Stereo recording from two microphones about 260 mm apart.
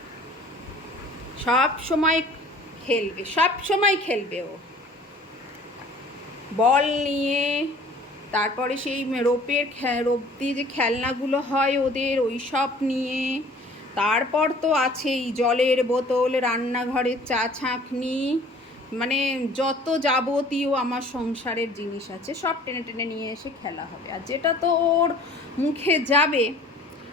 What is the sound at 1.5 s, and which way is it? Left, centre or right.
A woman's voice, centre.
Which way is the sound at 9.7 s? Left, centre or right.
Centre.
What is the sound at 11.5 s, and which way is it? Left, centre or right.
Speech, right.